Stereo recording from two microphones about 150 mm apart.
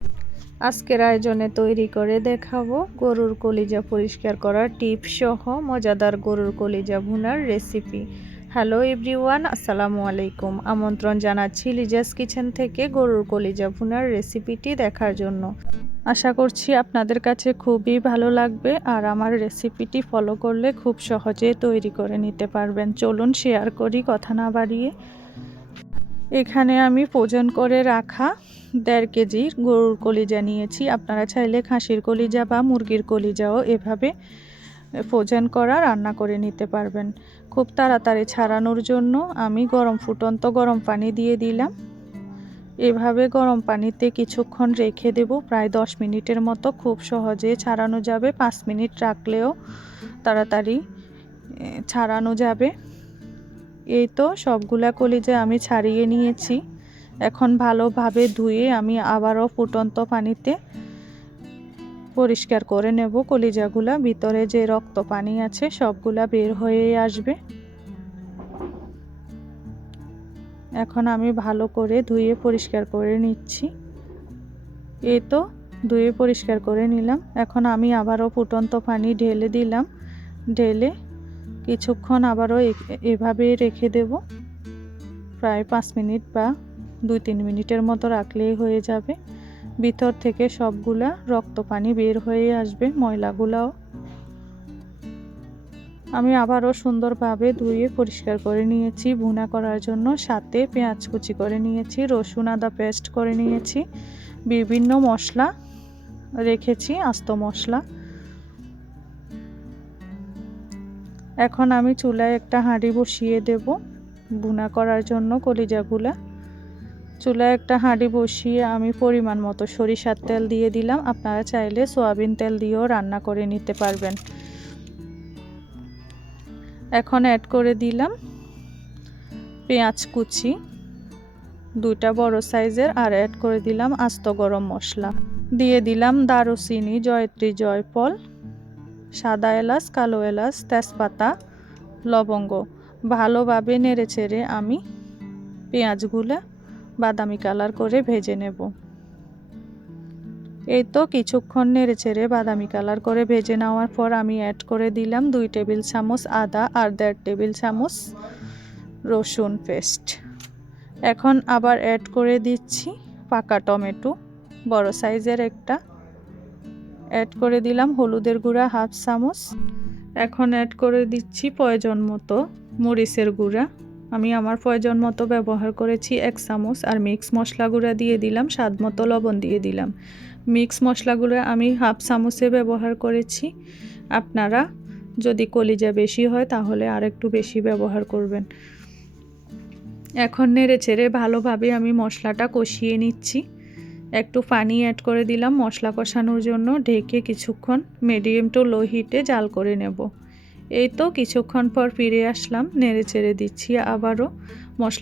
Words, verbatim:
আজকের আয়োজনে তৈরি করে দেখাবো গরুর কলিজা পরিষ্কার করার টিপ সহ মজাদার গরুর কলিজা ভুনার রেসিপি। হ্যালো এভরিওয়ান, আসসালামু আলাইকুম। আমন্ত্রণ জানাচ্ছি লিজাস কিচেন থেকে গরুর কলিজা ভুনার রেসিপিটি দেখার জন্য। আশা করছি আপনাদের কাছে খুবই ভালো লাগবে আর আমার রেসিপিটি ফলো করলে খুব সহজে তৈরি করে নিতে পারবেন। চলুন শেয়ার করি কথা না বাড়িয়ে। এখানে আমি ওজন করে রাখা দেড় কেজি গরুর কলিজা নিয়েছি। আপনারা চাইলে খাসির কলিজা বা মুরগির কলিজাও এভাবে ওজন করা রান্না করে নিতে পারবেন। খুব তাড়াতাড়ি ছাড়ানোর জন্য আমি গরম ফুটন্ত গরম পানি দিয়ে দিলাম। এভাবে গরম পানিতে কিছুক্ষণ রেখে দেব, প্রায় দশ মিনিটের মতো। খুব সহজে ছাড়ানো যাবে, পাঁচ মিনিট রাখলেও তাড়াতাড়ি ছাড়ানো যাবে। এই তো সবগুলা কলিজা আমি ছাড়িয়ে নিয়েছি। এখন ভালোভাবে ধুয়ে আমি আবারও ফুটন্ত পানিতে পরিষ্কার করে নেব কলিজাগুলা। ভিতরে যে রক্ত পানি আছে সবগুলা বের হয়ে আসবে। এখন আমি ভালো করে ধুয়ে পরিষ্কার করে নিচ্ছি। এই তো ধুয়ে পরিষ্কার করে নিলাম। এখন আমি আবারও ফুটন্ত পানি ঢেলে দিলাম। ঢেলে কিছুক্ষণ আবারও এভাবে রেখে দেব, প্রায় পাঁচ মিনিট বা দুই তিন মিনিটের মতো রাখলেই হয়ে যাবে। ভিতর থেকে সবগুলা রক্ত পানি বের হয়ে আসবে, ময়লাগুলাও। আমি আবারও সুন্দরভাবে ধুয়ে পরিষ্কার করে নিয়েছি ভুনা করার জন্য। সাথে পেঁয়াজ কুচি করে নিয়েছি, রসুন আদা পেস্ট করে নিয়েছি, বিভিন্ন মশলা রেখেছি, আস্ত মশলা। এখন আমি চুলায় একটা হাঁড়ি বসিয়ে দেব ভুনা করার জন্য কলিজাগুলা। চুলায় একটা হাঁড়ি বসিয়ে আমি পরিমাণ মতো সরিষার তেল দিয়ে দিলাম। আপনারা চাইলে সয়াবিন তেল দিয়েও রান্না করে নিতে পারবেন। এখন অ্যাড করে দিলাম পেঁয়াজ কুচি দুইটা বড় সাইজের, আর অ্যাড করে দিলাম আস্ত গরম মশলা। দিয়ে দিলাম দারুচিনি, জয়ত্রী, জয়ফল, সাদা এলাচ, কালো এলাচ, তেজপাতা, লবঙ্গ। ভালোভাবে নেড়ে চেড়ে আমি পেঁয়াজগুলো বাদামি কালার করে ভেজে নেব। এই তো কিছুক্ষণ নেড়ে চেড়ে বাদামি কালার করে ভেজে নেওয়ার পর আমি অ্যাড করে দিলাম দুই টেবিল চামচ আদা আর দেড় টেবিল চামচ রসুন পেস্ট। এখন আবার অ্যাড করে দিচ্ছি পাকা টমেটো, বড় সাইজের একটা। অ্যাড করে দিলাম হলুদের গুঁড়া হাফ চামচ। এখন অ্যাড করে দিচ্ছি প্রয়োজন মতো মরিচের গুঁড়া। আমি আমার প্রয়োজন মতো ব্যবহার করেছি এক চামচ। আর মিক্স মশলা গুঁড়া দিয়ে দিলাম, স্বাদ মতো লবণ দিয়ে দিলাম। মিক্স মশলা গুঁড়া আমি হাফ চামচে ব্যবহার করেছি। আপনারা যদি কলিজা বেশি হয় তাহলে আর একটু বেশি ব্যবহার করবেন। এখন নেড়ে চেড়ে ভালোভাবে আমি মশলাটা কষিয়ে নিচ্ছি। একটু পানি অ্যাড করে দিলাম মশলা কষানোর জন্য। ঢেকে কিছুক্ষণ মিডিয়াম টু লো হিটে জাল করে নেব। এই তো কিছুক্ষণ পর ফিরে আসলাম, নেড়ে চেড়ে দিচ্ছি আবারও। মশলা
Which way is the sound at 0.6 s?
10° right (ahead or behind).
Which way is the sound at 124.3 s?
Centre (ahead or behind).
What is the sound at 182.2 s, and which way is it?
Speech, centre (ahead or behind).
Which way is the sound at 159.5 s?
5° right (ahead or behind).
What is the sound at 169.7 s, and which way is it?
Music, 15° right (ahead or behind).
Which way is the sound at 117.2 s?
10° right (ahead or behind).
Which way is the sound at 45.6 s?
5° right (ahead or behind).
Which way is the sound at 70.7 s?
5° right (ahead or behind).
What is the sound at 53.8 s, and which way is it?
Speech, 10° right (ahead or behind).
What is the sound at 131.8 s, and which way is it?
Speech, 5° right (ahead or behind).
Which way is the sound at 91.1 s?
5° right (ahead or behind).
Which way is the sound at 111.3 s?
10° right (ahead or behind).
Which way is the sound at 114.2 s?
5° right (ahead or behind).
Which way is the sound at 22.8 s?
5° right (ahead or behind).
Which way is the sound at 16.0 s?
10° right (ahead or behind).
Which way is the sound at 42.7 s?
10° right (ahead or behind).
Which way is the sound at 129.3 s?
5° right (ahead or behind).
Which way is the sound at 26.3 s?
15° right (ahead or behind).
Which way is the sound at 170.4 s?
5° right (ahead or behind).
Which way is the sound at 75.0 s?
10° right (ahead or behind).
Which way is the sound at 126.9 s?
5° right (ahead or behind).